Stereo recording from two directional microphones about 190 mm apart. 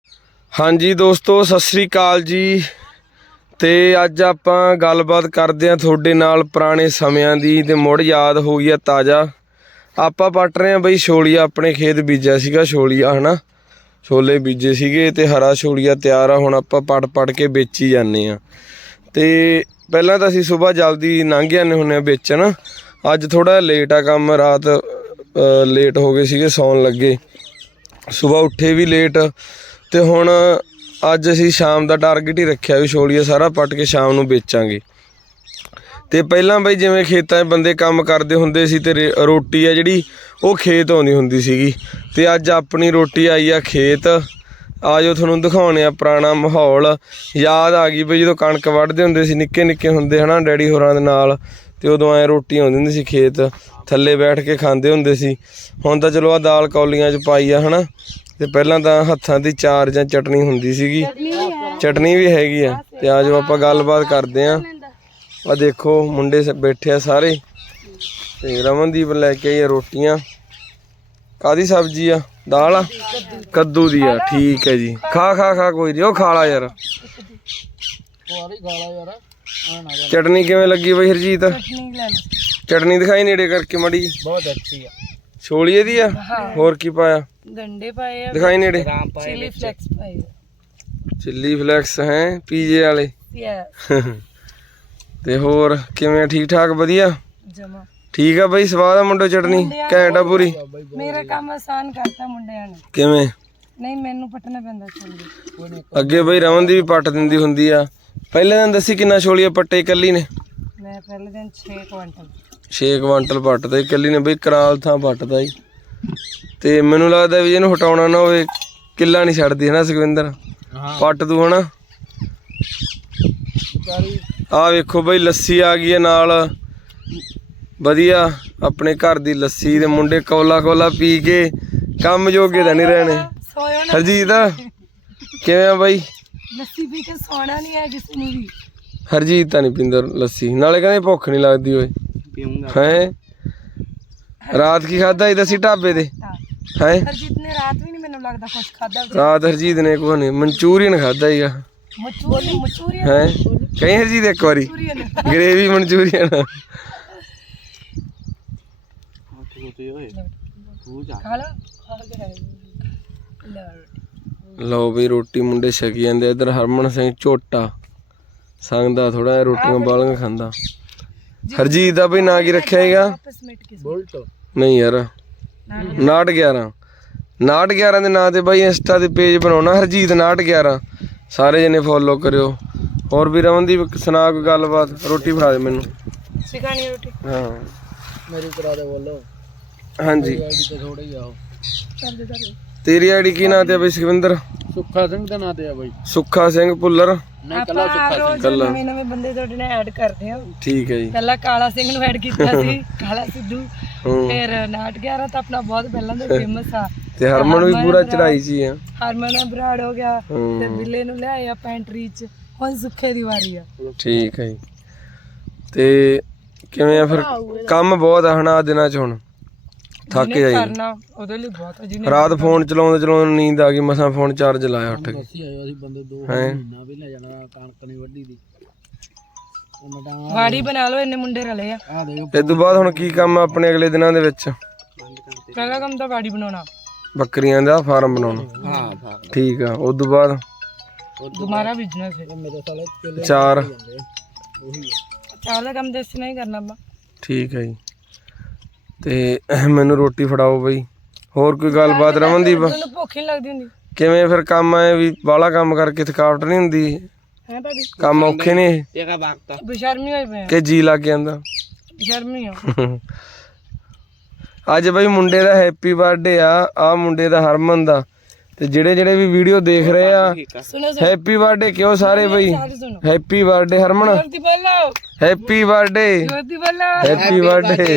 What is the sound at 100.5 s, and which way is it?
Speech, 20° right (ahead or behind).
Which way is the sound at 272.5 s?
40° right (ahead or behind).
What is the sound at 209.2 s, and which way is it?
Speech, 35° right (ahead or behind).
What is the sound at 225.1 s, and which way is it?
Speech, 50° right (ahead or behind).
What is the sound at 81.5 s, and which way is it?
Speech, 20° left (ahead or behind).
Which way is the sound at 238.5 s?
55° right (ahead or behind).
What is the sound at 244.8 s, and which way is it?
Speech, 35° right (ahead or behind).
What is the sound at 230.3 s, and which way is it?
Speech, centre (ahead or behind).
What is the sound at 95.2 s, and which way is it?
Speech, 5° left (ahead or behind).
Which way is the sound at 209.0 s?
15° right (ahead or behind).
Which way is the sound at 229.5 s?
50° right (ahead or behind).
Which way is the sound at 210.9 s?
35° right (ahead or behind).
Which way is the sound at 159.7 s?
40° right (ahead or behind).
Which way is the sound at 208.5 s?
10° left (ahead or behind).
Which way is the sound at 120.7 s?
25° right (ahead or behind).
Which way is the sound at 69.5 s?
5° left (ahead or behind).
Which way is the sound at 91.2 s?
Centre (ahead or behind).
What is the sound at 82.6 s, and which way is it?
Speech, 5° left (ahead or behind).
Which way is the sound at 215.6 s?
10° right (ahead or behind).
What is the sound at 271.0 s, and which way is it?
Speech, 20° left (ahead or behind).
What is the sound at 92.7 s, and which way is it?
Speech, centre (ahead or behind).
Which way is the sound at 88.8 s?
55° right (ahead or behind).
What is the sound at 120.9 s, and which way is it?
Speech, 5° right (ahead or behind).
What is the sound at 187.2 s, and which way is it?
Speech, 15° left (ahead or behind).